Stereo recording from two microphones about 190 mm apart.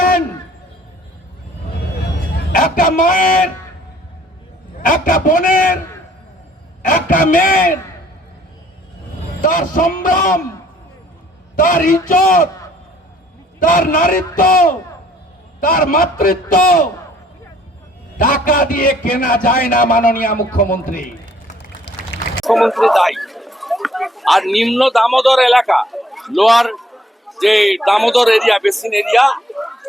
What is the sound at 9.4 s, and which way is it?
A man's voice, 45° left (ahead or behind).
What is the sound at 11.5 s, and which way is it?
A man's voice, 45° left (ahead or behind).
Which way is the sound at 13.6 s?
45° left (ahead or behind).